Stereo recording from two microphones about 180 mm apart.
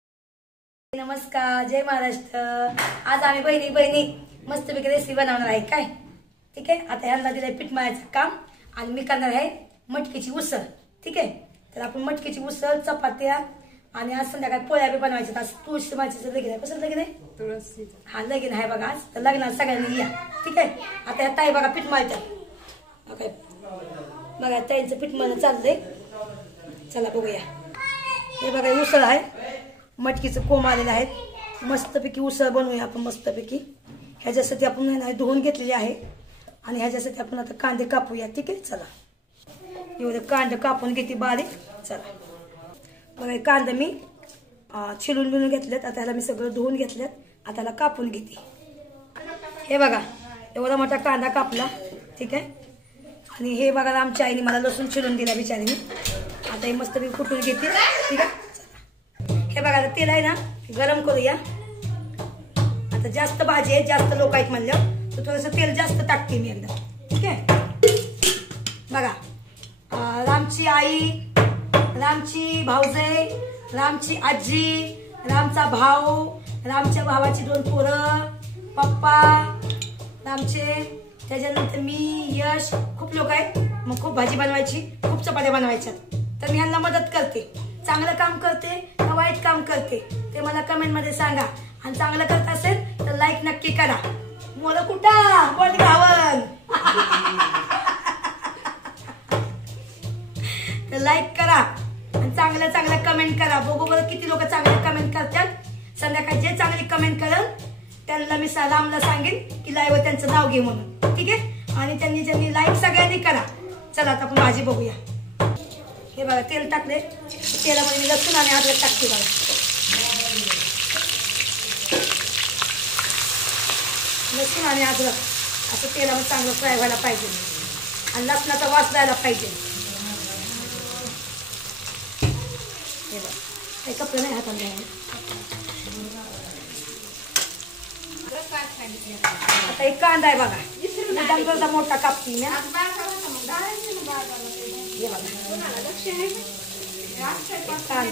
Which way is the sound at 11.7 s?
5° right (ahead or behind).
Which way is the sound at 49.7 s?
5° left (ahead or behind).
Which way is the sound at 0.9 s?
10° right (ahead or behind).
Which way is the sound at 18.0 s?
10° right (ahead or behind).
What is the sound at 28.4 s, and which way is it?
A child's voice, 20° left (ahead or behind).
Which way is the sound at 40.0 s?
5° left (ahead or behind).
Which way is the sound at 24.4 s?
35° right (ahead or behind).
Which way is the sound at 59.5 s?
10° left (ahead or behind).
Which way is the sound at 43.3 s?
10° left (ahead or behind).